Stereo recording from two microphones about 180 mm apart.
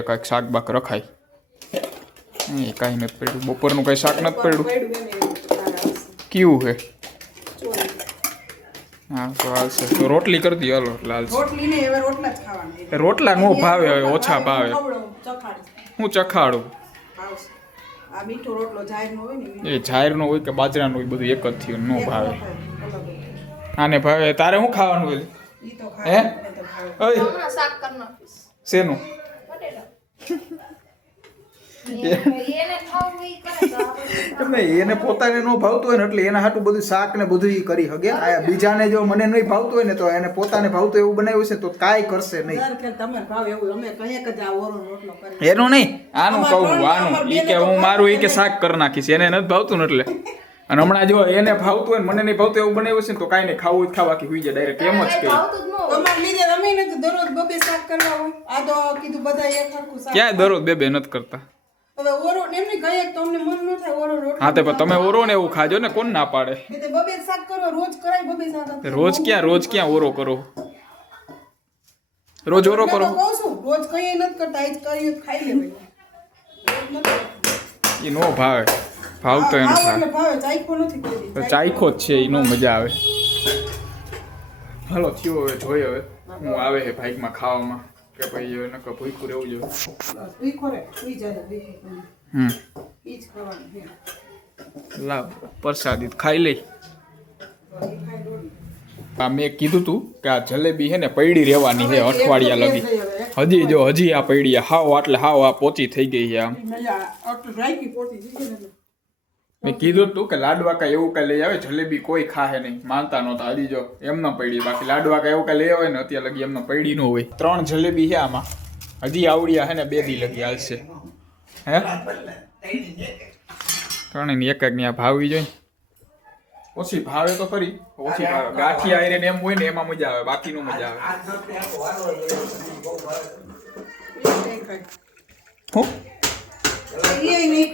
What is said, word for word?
કાંઈક શાક બાક રખાય. એ કાંઈ નથી પડ્યું, બપોરનું કાંઈ શાક નથી પડ્યું. કેવું છે? હા તો હાલશે. તો રોટલી કરી દો હાલો. રોટલા નો ભાવે, હવે ઓછા ભાવે. હું ચખાડું. એ જાહેરનો હોય કે બાજરાનો હોય, બધું એક જ થયું, નો ભાવે. આને ભાવે. તારે શું ખાવાનું હોય? હે શેનું? એને પોતાને ન ભાવતું હોય ને એટલે એના હાટું બધું શાક ને બધું કરી શકે. બીજાને જો મને નહીં ભાવતું હોય ને તો એને પોતાને ભાવતું એવું બનાવ્યું છે તો કાંઈ કરશે નહીં. એનું નહીં, આનું કહું. આનું ઈ કે હું મારું ઈ કે શાક કરી નાખીશ. એને નથી ભાવતું ને એટલે. અને હમણાં જો એને ભાવતું હોય મને નહીં ભાવતું એવું બનાવ્યું છે ને તો કાંઈ નહીં, ખાવું જ ખાવા કે હુઈ જાય ડાયરેક્ટ. એમ જ કહી ક્યાંય દરરોજ બે બે નથી કરતા. હા તો તમે ઓરો ને એવું ખાજો ને, કોણ ના પાડે? રોજ ક્યાં રોજ ક્યાં ઓરો કરો? રોજ ઓરો કરો? એ નો ભાવે. ભાવતો એનો ચાયખો જ છે, એ નો મજા આવે. હાલો થયો હવે જોઈએ હવે હું આવે છે ભાઈકમાં ખાવામાં કે ભાઈ એને કે ભૂખું રહેવું જોઈએ. હમ લાવ પ્રસાદી ખાઈ લઈ. આ મેં કીધું તું કે આ જલેબી છે ને પૈડી રહેવાની છે અઠવાડિયા લગી. હજી જો હજી આ પૈડી હાવ એટલે હાવ આ પોચી થઈ ગઈ છે. આમ મેં કીધું તું કે લાડવા કાંઈ એવું કાંઈ લઈ આવે, જલેબી કોઈ ખાહે નહીં, માનતા નહોતા. હજી જો એમના પડી, બાકી લાડવા કાંઈ એવું કાંઈ લઈ આવે ને અત્યારે લગી એમના પડી ન હોય. ત્રણ જલેબી છે આમાં, હજી આવડિયા છે ને બે દી લગી હાલશે. હે ત્રણે ની એક એક ની આ ભાવવી જોઈએ. ઓછી ભાવે તો ખરી, ઓછી ભાવે. ગાંઠિયા આયરે એમ હોય ને એમાં મજા આવે, બાકી નો મજા આવે. હું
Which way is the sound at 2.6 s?
5° left (ahead or behind).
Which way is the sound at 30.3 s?
10° left (ahead or behind).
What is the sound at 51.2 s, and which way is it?
Speech, 15° left (ahead or behind).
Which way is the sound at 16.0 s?
Centre (ahead or behind).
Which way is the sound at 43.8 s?
Centre (ahead or behind).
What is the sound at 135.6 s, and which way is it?
Bathtub, 15° left (ahead or behind).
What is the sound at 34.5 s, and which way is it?
A woman's voice, 15° left (ahead or behind).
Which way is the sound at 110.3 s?
10° left (ahead or behind).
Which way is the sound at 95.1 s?
5° left (ahead or behind).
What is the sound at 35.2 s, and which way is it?
A man's voice, centre (ahead or behind).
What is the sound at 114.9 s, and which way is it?
Speech, 5° left (ahead or behind).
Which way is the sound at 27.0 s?
Centre (ahead or behind).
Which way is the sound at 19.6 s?
5° right (ahead or behind).